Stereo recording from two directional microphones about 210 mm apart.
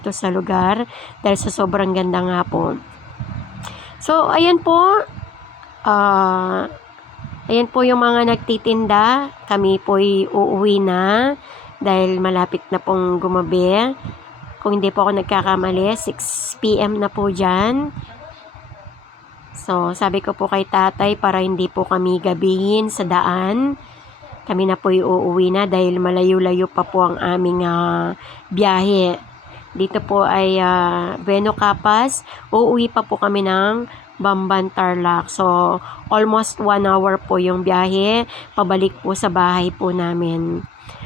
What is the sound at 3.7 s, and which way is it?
Speech, 5° left (ahead or behind).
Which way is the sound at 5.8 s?
5° left (ahead or behind).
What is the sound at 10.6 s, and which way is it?
Speech, 5° left (ahead or behind).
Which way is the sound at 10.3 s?
20° left (ahead or behind).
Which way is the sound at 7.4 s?
5° left (ahead or behind).